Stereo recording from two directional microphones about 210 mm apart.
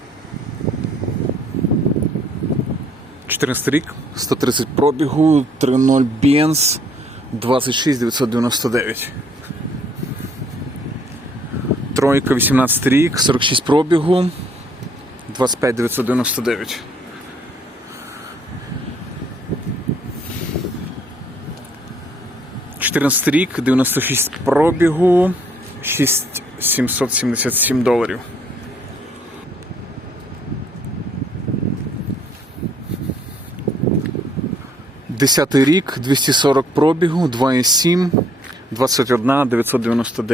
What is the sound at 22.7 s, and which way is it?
Speech, 10° right (ahead or behind).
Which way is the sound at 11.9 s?
10° right (ahead or behind).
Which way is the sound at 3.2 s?
10° right (ahead or behind).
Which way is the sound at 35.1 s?
20° right (ahead or behind).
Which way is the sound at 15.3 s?
20° right (ahead or behind).